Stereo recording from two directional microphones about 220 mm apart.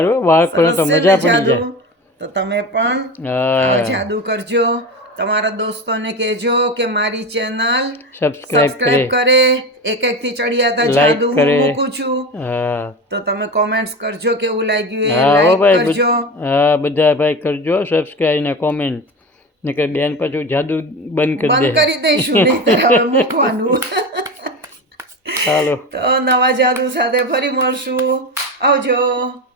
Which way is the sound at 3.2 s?
10° left (ahead or behind).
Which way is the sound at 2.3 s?
55° right (ahead or behind).